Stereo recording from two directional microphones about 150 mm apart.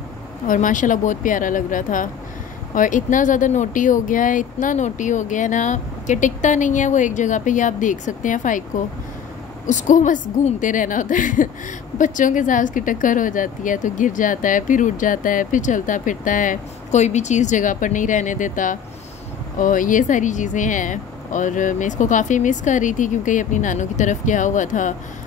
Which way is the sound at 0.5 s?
60° left (ahead or behind).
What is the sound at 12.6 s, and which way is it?
Speech, 60° left (ahead or behind).